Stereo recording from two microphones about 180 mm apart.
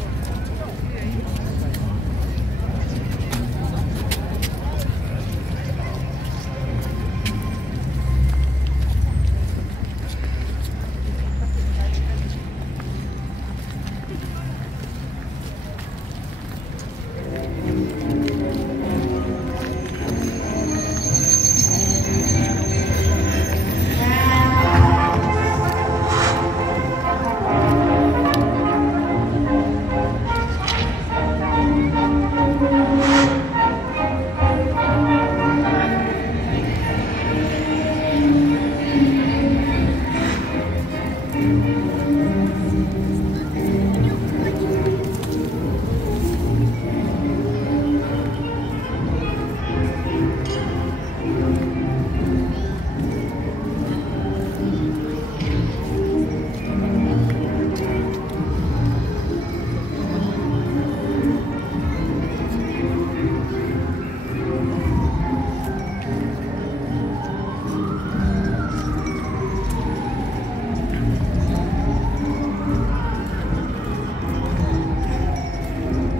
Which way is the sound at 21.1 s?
60° left (ahead or behind).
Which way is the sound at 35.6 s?
30° left (ahead or behind).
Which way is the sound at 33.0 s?
20° right (ahead or behind).